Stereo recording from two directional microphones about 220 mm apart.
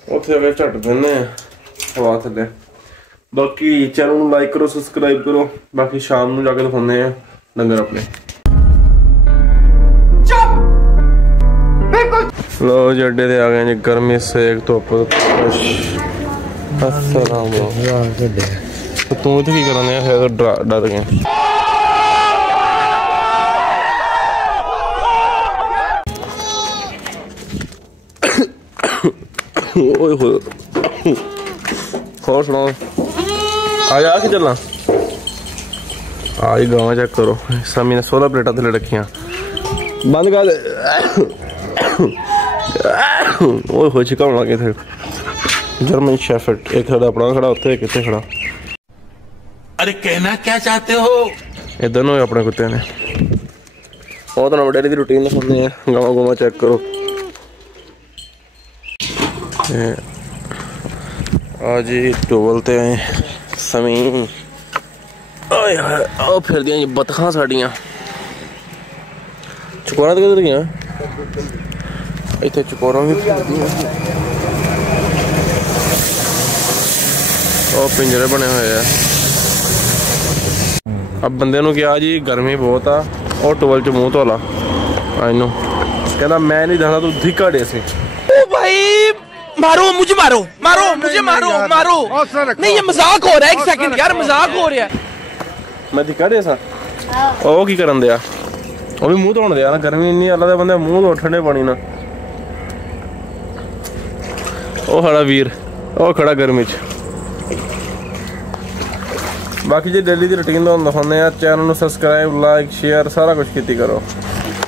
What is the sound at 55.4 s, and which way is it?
Speech, 20° left (ahead or behind).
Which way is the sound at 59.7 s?
10° left (ahead or behind).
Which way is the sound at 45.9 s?
10° right (ahead or behind).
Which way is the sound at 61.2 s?
5° right (ahead or behind).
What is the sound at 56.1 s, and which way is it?
A man's voice, 10° left (ahead or behind).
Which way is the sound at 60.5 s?
5° left (ahead or behind).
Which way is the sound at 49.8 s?
Centre (ahead or behind).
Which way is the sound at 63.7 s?
10° left (ahead or behind).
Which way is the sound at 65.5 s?
10° left (ahead or behind).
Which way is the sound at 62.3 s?
Centre (ahead or behind).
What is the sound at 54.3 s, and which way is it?
Speech, 10° right (ahead or behind).